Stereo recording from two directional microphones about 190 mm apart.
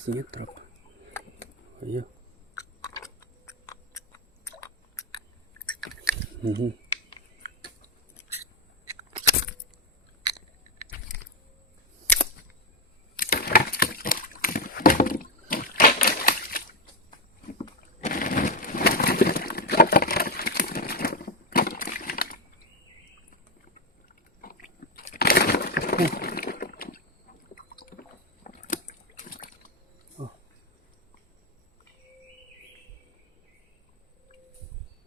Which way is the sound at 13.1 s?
50° left (ahead or behind).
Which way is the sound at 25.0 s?
50° left (ahead or behind).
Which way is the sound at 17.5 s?
30° left (ahead or behind).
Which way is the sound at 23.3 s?
45° left (ahead or behind).